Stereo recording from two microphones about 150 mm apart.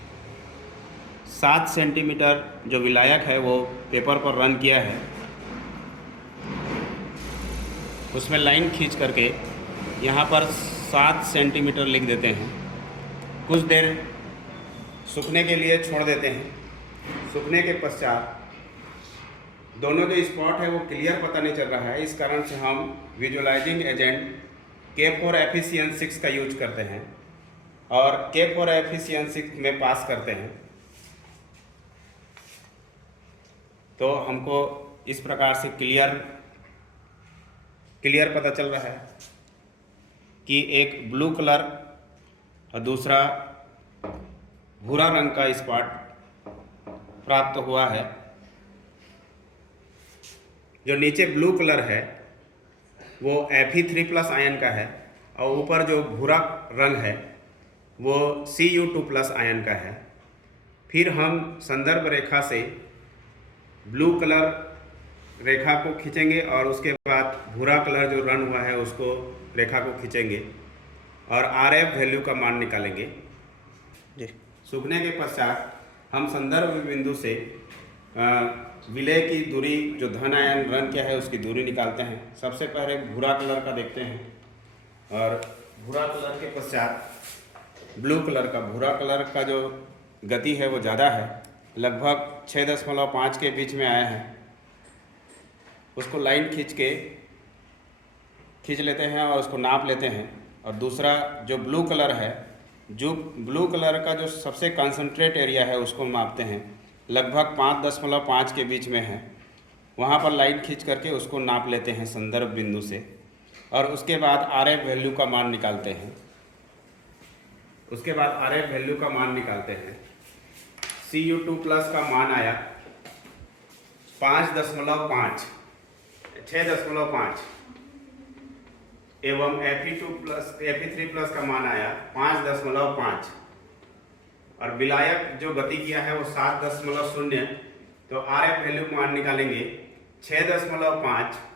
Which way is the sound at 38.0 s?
65° right (ahead or behind).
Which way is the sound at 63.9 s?
75° right (ahead or behind).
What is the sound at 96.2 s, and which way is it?
A man's voice, 65° right (ahead or behind).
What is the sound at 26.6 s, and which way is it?
A man's voice, 80° right.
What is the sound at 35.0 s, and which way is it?
A man's voice, 40° right (ahead or behind).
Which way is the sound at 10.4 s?
60° right (ahead or behind).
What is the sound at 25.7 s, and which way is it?
Speech, 90° right.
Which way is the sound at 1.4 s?
50° right (ahead or behind).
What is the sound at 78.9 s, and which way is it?
A man's voice, 90° right.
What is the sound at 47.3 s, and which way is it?
A man's voice, 50° right (ahead or behind).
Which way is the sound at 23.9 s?
85° right.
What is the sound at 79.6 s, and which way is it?
A man's voice, 70° right (ahead or behind).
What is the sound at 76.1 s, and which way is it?
A man's voice, 60° right (ahead or behind).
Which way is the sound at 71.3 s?
60° right (ahead or behind).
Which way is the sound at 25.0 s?
70° right (ahead or behind).